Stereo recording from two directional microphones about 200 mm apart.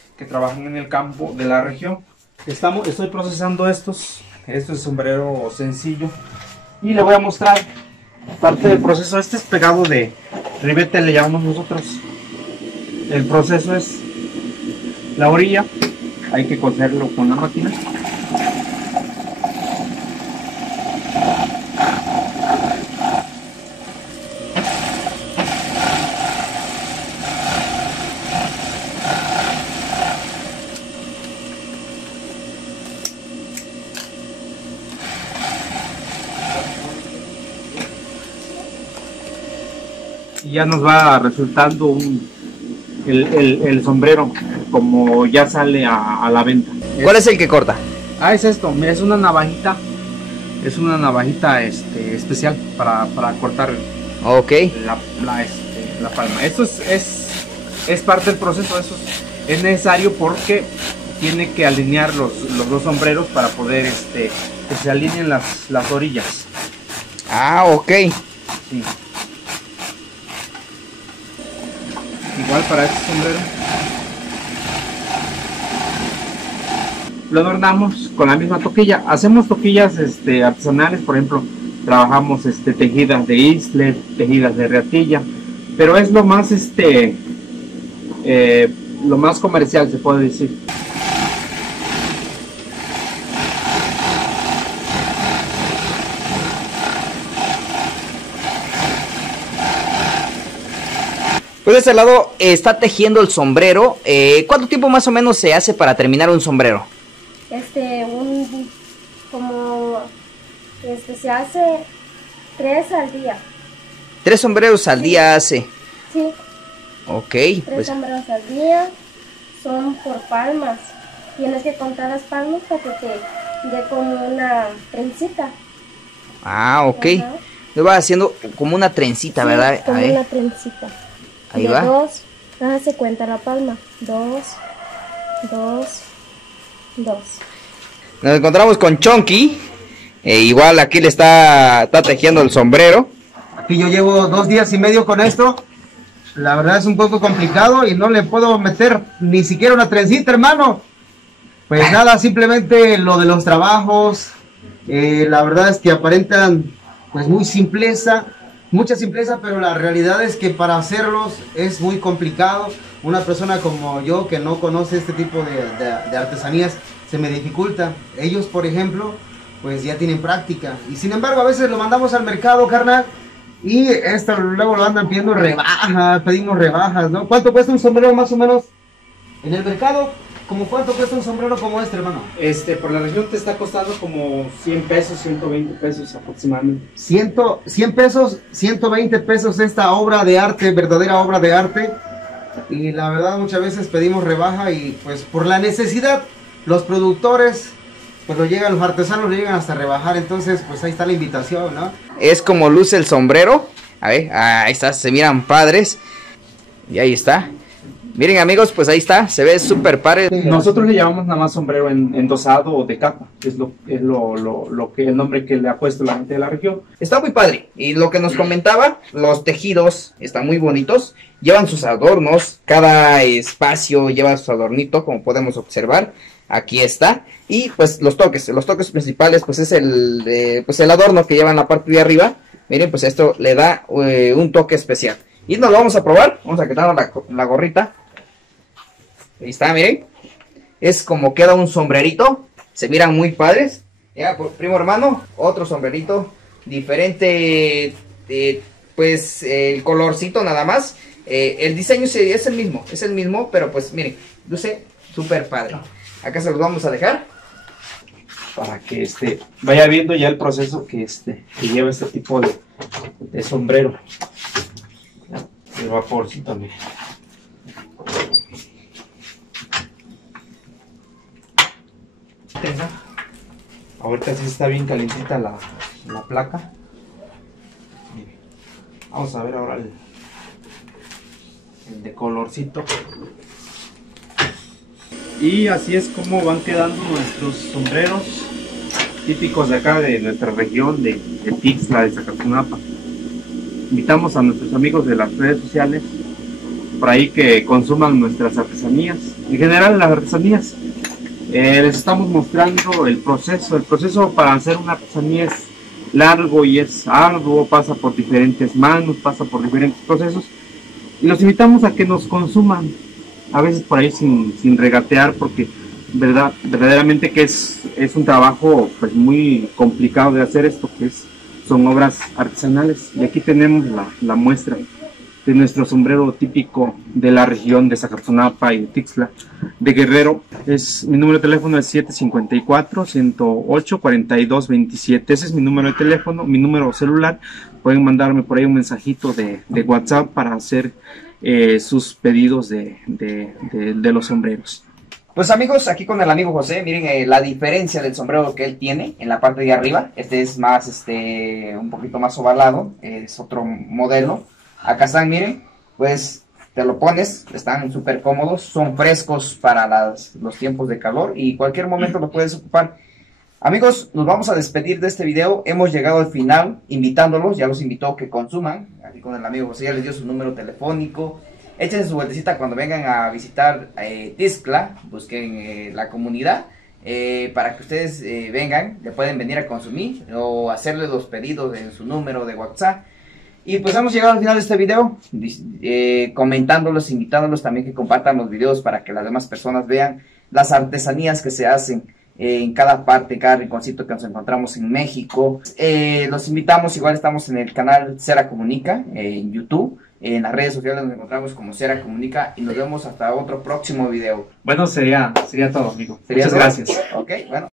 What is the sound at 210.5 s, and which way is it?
Speech, 10° left (ahead or behind).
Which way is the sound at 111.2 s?
10° right (ahead or behind).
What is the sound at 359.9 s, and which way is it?
Speech, 15° right (ahead or behind).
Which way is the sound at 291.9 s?
10° right (ahead or behind).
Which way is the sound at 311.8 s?
5° right (ahead or behind).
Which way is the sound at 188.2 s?
10° left (ahead or behind).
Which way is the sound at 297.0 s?
5° right (ahead or behind).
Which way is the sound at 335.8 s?
5° right (ahead or behind).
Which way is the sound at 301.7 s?
10° right (ahead or behind).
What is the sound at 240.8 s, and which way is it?
Speech, 10° left (ahead or behind).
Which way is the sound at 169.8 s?
Centre (ahead or behind).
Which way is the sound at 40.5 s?
Centre (ahead or behind).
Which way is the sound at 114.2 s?
Centre (ahead or behind).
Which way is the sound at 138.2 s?
5° right (ahead or behind).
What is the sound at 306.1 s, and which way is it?
Speech, 5° right (ahead or behind).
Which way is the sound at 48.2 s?
15° right (ahead or behind).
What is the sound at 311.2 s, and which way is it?
A man's voice, 5° right (ahead or behind).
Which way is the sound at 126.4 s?
5° right (ahead or behind).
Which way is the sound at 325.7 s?
5° right (ahead or behind).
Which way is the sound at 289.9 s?
10° right (ahead or behind).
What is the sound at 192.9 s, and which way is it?
Speech, centre (ahead or behind).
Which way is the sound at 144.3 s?
5° right (ahead or behind).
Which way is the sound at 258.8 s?
5° left (ahead or behind).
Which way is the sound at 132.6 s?
20° right (ahead or behind).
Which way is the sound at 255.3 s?
5° left (ahead or behind).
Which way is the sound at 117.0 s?
5° right (ahead or behind).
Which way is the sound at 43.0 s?
5° right (ahead or behind).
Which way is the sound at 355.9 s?
15° right (ahead or behind).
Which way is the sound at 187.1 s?
10° right (ahead or behind).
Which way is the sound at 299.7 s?
5° right (ahead or behind).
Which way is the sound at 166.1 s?
Centre (ahead or behind).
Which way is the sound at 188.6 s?
5° right (ahead or behind).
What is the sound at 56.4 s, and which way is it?
Speech, 5° right (ahead or behind).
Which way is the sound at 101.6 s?
5° right (ahead or behind).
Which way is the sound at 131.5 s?
5° left (ahead or behind).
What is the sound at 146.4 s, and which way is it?
Speech, 5° right (ahead or behind).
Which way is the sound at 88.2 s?
5° right (ahead or behind).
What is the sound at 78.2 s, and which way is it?
Speech, centre (ahead or behind).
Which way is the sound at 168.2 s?
Centre (ahead or behind).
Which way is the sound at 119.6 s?
10° right (ahead or behind).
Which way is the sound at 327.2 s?
Centre (ahead or behind).